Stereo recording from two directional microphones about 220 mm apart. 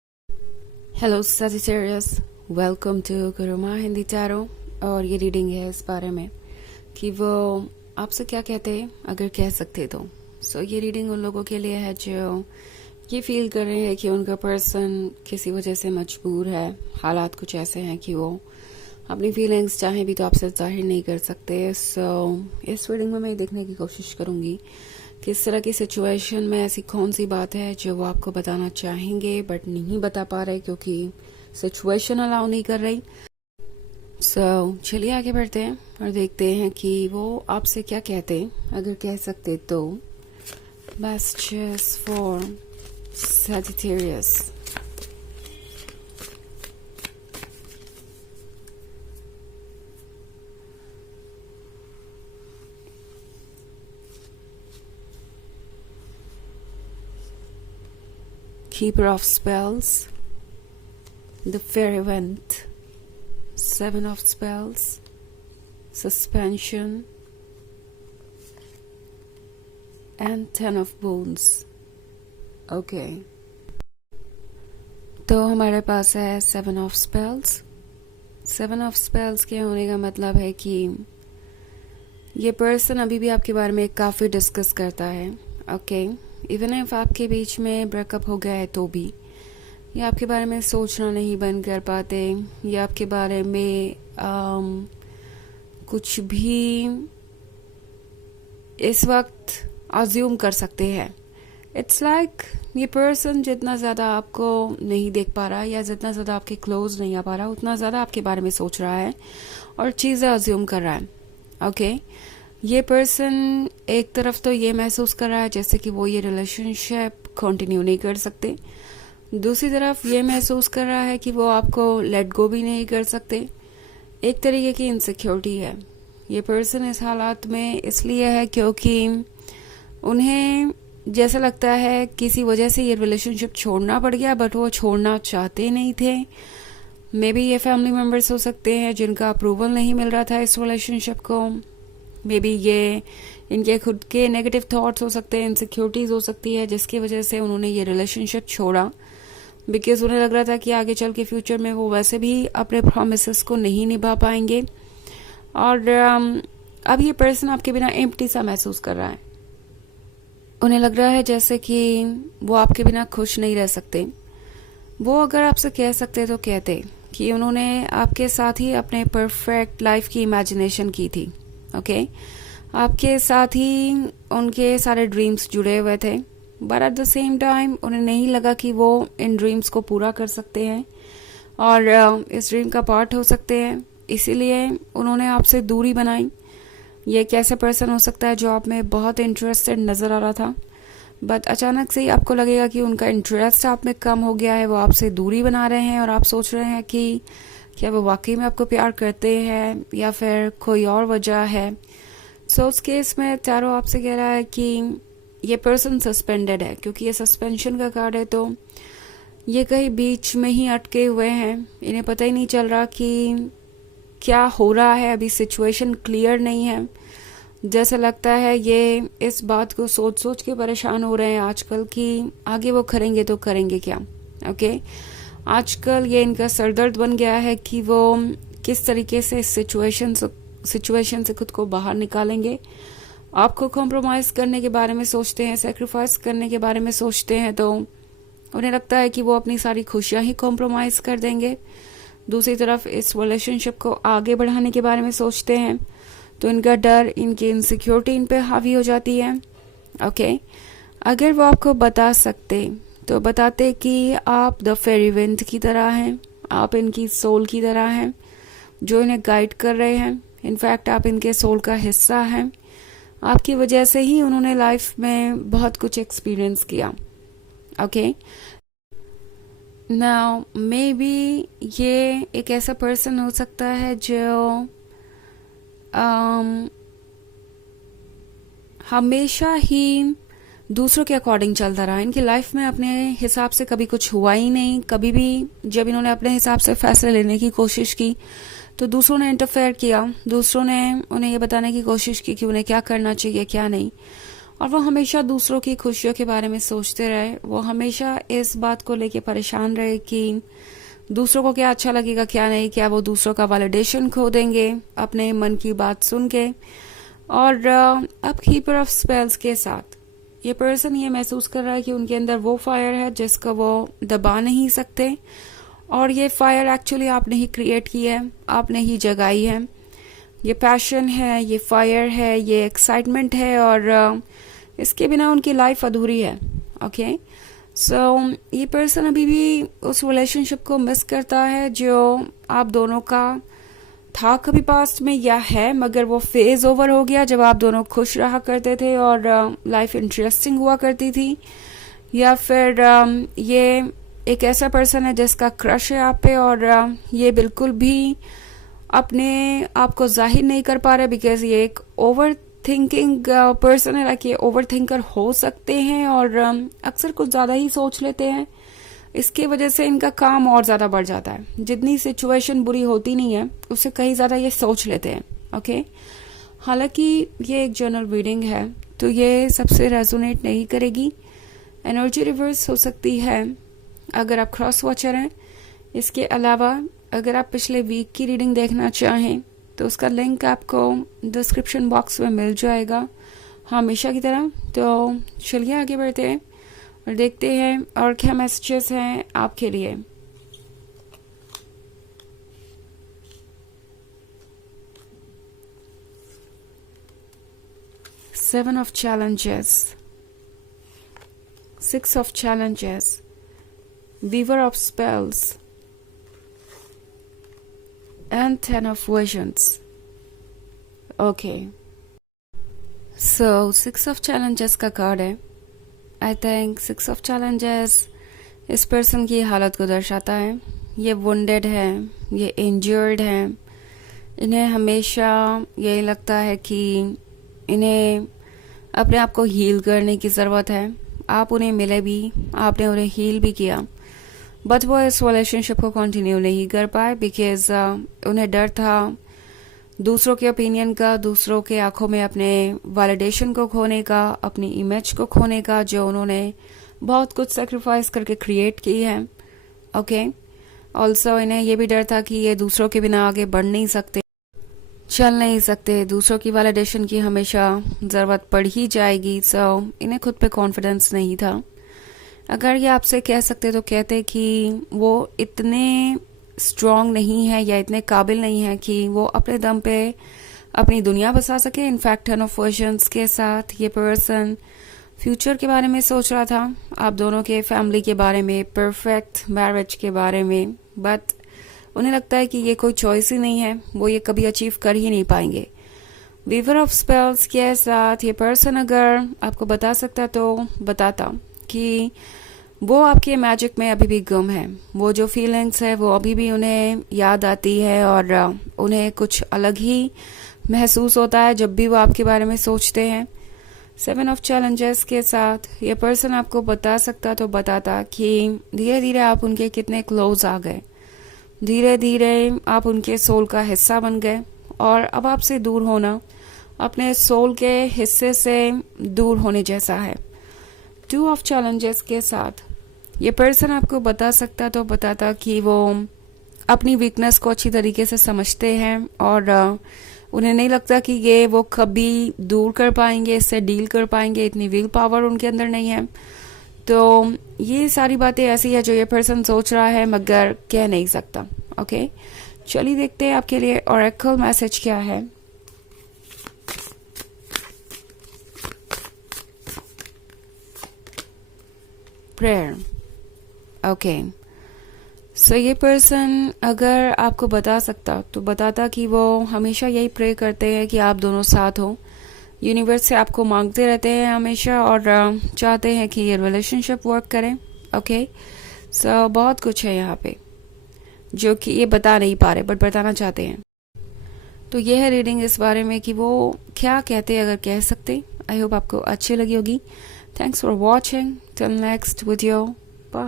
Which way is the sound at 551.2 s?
Centre (ahead or behind).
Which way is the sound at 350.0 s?
35° right (ahead or behind).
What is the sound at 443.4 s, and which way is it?
A woman's voice, 40° right (ahead or behind).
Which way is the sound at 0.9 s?
30° right (ahead or behind).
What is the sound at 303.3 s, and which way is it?
A woman's voice, 40° right (ahead or behind).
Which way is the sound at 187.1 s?
35° right (ahead or behind).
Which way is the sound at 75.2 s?
40° right (ahead or behind).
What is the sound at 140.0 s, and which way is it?
A woman's voice, 35° right (ahead or behind).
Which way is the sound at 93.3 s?
35° right (ahead or behind).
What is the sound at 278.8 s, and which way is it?
A woman's voice, 40° right (ahead or behind).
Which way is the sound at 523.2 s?
40° right (ahead or behind).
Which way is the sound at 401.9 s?
40° right (ahead or behind).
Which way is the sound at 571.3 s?
40° right (ahead or behind).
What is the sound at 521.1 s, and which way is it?
A woman's voice, 30° right (ahead or behind).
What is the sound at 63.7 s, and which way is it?
Speech, 40° right (ahead or behind).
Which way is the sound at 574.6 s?
40° right (ahead or behind).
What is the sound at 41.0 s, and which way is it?
Speech, 30° right (ahead or behind).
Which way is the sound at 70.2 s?
40° right (ahead or behind).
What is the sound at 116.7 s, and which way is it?
A woman's voice, 35° right (ahead or behind).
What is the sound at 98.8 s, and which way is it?
A woman's voice, 35° right (ahead or behind).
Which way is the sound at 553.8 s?
40° right (ahead or behind).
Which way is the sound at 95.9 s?
35° right (ahead or behind).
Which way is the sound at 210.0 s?
35° right (ahead or behind).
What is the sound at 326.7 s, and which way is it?
A woman's voice, 35° right (ahead or behind).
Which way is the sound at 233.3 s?
30° right (ahead or behind).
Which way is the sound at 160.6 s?
40° right (ahead or behind).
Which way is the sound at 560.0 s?
40° right (ahead or behind).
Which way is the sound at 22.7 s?
15° right (ahead or behind).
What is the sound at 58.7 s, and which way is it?
Speech, 35° right (ahead or behind).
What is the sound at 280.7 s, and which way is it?
A woman's voice, 40° right (ahead or behind).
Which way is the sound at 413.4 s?
45° right (ahead or behind).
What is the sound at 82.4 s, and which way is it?
Speech, 40° right (ahead or behind).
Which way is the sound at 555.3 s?
35° right (ahead or behind).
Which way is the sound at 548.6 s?
Centre (ahead or behind).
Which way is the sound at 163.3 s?
35° right (ahead or behind).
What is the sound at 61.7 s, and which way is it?
Speech, 40° right (ahead or behind).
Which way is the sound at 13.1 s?
25° right (ahead or behind).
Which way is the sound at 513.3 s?
35° right (ahead or behind).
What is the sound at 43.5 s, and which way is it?
Speech, 30° right (ahead or behind).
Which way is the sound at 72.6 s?
15° right (ahead or behind).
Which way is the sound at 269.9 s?
40° right (ahead or behind).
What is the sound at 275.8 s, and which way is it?
A woman's voice, 40° right (ahead or behind).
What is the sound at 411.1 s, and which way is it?
A woman's voice, 30° right (ahead or behind).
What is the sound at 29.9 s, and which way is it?
Speech, 20° right (ahead or behind).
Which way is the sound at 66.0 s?
35° right (ahead or behind).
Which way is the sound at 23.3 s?
15° right (ahead or behind).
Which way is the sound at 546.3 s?
Centre (ahead or behind).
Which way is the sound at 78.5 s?
40° right (ahead or behind).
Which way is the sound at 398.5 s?
40° right (ahead or behind).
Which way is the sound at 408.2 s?
40° right (ahead or behind).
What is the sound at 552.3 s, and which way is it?
Speech, 30° right (ahead or behind).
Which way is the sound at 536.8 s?
40° right (ahead or behind).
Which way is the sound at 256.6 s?
25° right (ahead or behind).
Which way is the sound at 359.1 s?
35° right (ahead or behind).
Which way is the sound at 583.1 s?
15° right (ahead or behind).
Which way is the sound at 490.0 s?
30° right (ahead or behind).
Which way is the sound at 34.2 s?
40° right (ahead or behind).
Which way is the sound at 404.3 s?
40° right (ahead or behind).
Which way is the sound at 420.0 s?
40° right (ahead or behind).